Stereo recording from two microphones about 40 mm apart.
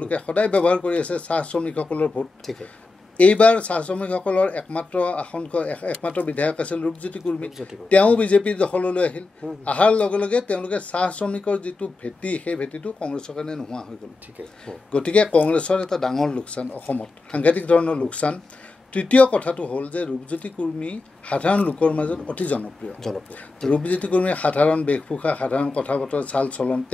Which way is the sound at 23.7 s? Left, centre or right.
Left.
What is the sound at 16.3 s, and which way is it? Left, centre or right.
Speech, left.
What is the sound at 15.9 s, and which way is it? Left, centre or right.
Speech, centre.